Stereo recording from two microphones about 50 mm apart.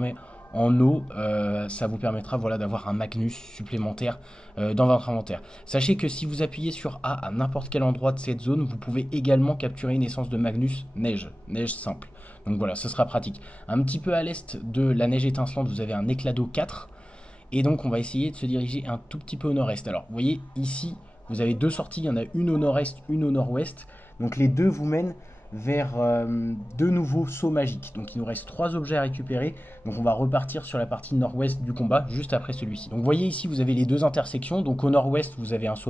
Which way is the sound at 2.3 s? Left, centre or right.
Centre.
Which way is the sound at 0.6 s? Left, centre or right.
Left.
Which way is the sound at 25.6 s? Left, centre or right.
Left.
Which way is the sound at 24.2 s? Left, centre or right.
Left.